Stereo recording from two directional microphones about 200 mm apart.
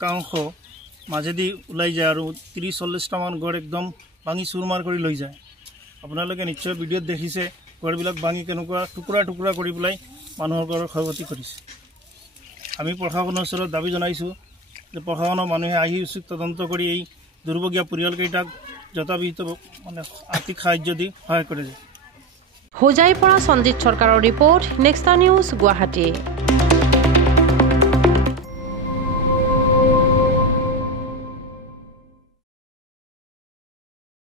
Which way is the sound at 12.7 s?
20° right (ahead or behind).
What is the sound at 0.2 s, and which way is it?
Speech, 30° right (ahead or behind).